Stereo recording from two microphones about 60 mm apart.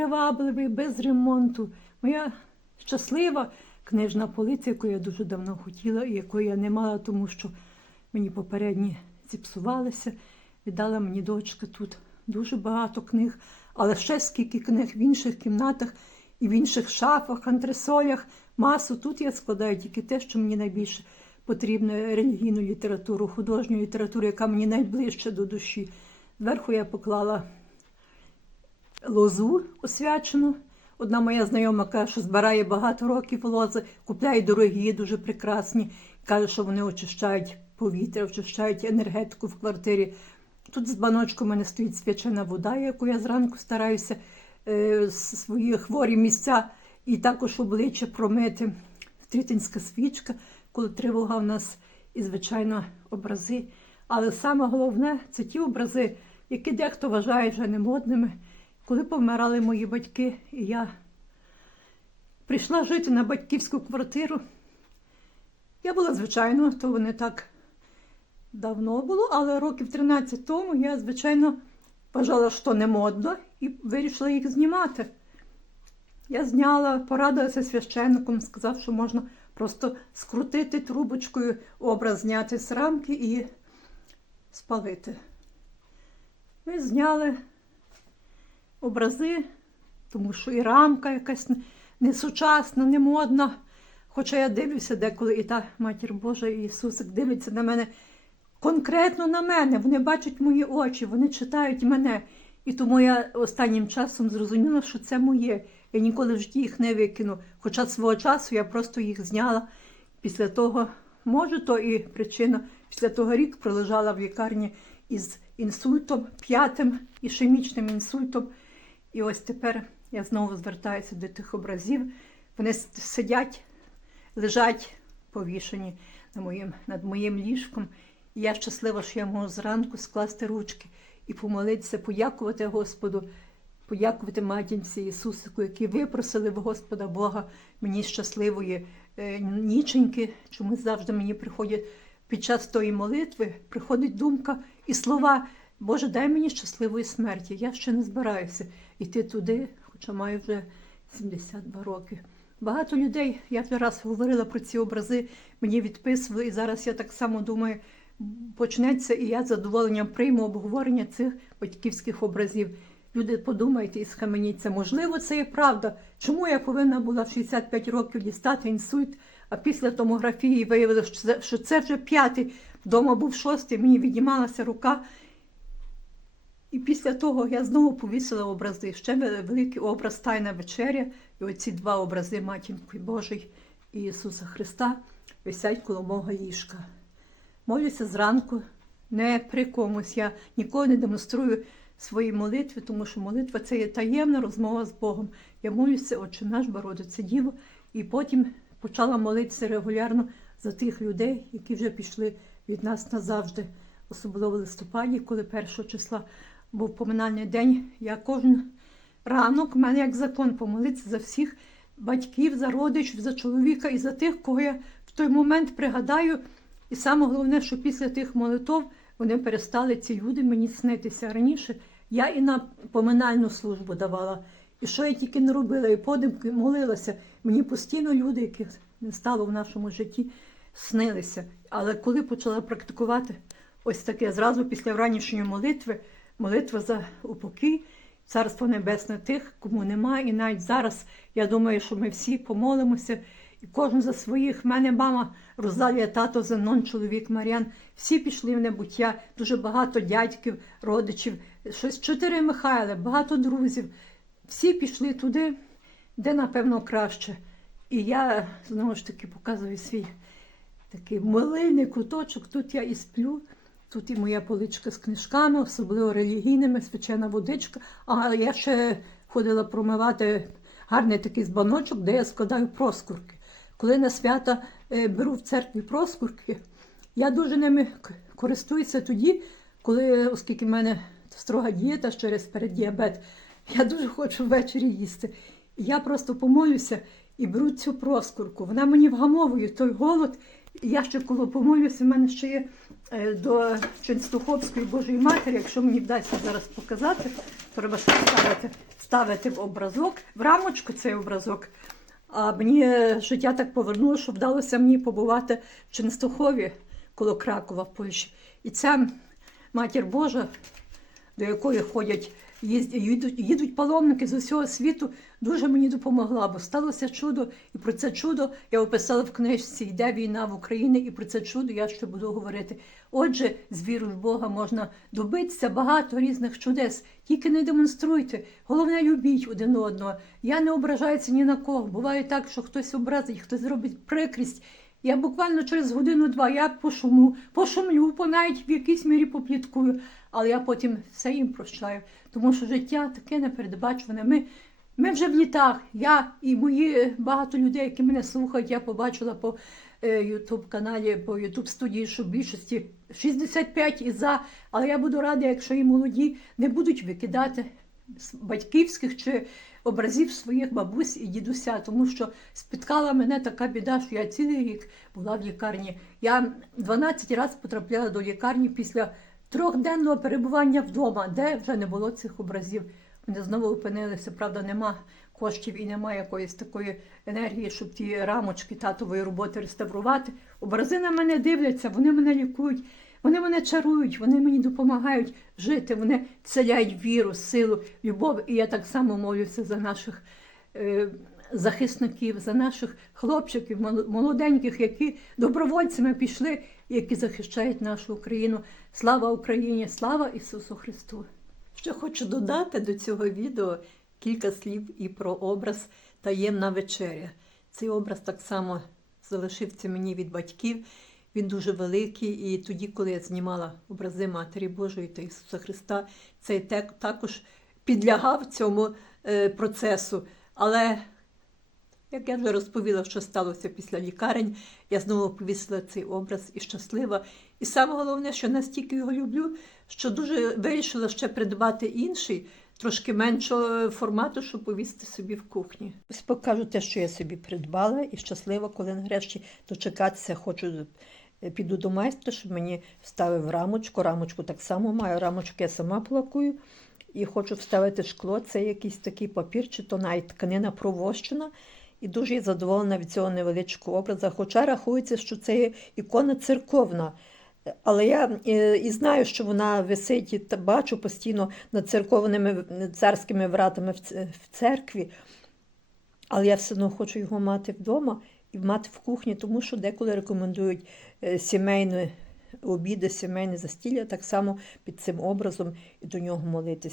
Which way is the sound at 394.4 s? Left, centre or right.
Centre.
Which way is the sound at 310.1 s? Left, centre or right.
Centre.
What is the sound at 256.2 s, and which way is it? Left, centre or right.
Speech, left.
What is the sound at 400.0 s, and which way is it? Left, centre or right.
Speech, left.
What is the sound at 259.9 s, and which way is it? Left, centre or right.
Speech, left.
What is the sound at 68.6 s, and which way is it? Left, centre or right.
Speech, left.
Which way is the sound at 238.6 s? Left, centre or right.
Left.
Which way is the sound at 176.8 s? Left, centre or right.
Centre.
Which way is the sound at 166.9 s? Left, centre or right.
Right.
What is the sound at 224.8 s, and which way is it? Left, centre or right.
Speech, right.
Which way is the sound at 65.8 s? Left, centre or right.
Left.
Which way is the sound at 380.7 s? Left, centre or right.
Left.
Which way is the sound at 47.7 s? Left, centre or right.
Left.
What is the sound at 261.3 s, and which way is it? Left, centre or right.
Speech, left.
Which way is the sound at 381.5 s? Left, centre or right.
Left.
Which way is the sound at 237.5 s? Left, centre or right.
Left.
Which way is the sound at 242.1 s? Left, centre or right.
Left.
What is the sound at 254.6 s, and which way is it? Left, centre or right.
Speech, left.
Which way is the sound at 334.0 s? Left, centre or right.
Centre.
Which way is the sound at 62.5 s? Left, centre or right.
Left.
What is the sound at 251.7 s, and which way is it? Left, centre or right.
Speech, left.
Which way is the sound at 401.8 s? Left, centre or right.
Centre.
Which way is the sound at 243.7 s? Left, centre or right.
Left.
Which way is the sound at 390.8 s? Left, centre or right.
Centre.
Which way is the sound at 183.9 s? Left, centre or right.
Right.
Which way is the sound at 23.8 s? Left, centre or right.
Left.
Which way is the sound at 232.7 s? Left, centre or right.
Centre.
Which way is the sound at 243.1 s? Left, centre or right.
Left.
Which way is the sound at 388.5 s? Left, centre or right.
Centre.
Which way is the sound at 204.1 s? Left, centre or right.
Right.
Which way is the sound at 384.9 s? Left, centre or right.
Left.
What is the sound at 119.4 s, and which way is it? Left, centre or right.
Speech, left.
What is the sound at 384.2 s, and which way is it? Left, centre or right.
Speech, left.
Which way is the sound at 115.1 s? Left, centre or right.
Left.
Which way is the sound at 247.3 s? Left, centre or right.
Left.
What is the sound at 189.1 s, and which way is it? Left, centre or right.
A woman's voice, centre.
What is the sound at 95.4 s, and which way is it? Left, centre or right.
Speech, left.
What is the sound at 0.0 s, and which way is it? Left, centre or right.
Speech, left.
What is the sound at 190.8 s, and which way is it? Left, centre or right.
Speech, centre.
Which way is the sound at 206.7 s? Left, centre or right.
Centre.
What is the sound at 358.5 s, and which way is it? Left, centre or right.
Speech, centre.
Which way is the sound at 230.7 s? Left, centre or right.
Right.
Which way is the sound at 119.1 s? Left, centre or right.
Left.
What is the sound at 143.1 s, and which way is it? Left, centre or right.
A woman's voice, centre.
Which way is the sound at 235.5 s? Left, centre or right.
Left.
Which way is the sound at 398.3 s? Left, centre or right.
Left.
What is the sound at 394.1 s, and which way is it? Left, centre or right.
A woman's voice, centre.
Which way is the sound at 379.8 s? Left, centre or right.
Centre.